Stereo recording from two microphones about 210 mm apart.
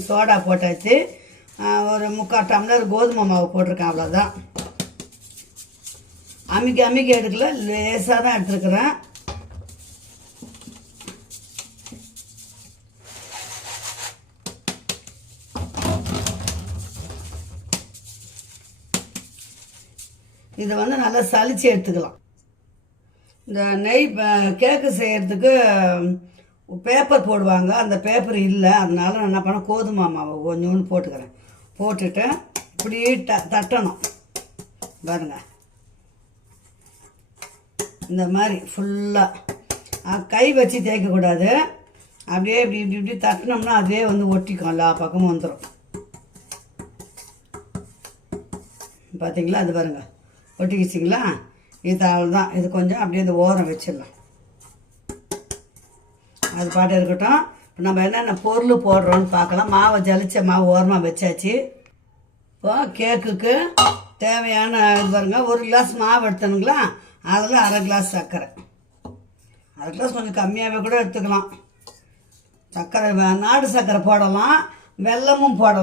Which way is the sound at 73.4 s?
40° right (ahead or behind).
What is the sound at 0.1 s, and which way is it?
Speech, 35° right (ahead or behind).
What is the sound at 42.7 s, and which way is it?
Speech, 35° right (ahead or behind).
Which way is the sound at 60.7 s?
35° right (ahead or behind).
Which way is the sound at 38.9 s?
40° right (ahead or behind).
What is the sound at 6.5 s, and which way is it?
Speech, 35° right (ahead or behind).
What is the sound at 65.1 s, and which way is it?
Speech, 35° right (ahead or behind).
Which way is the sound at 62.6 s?
35° right (ahead or behind).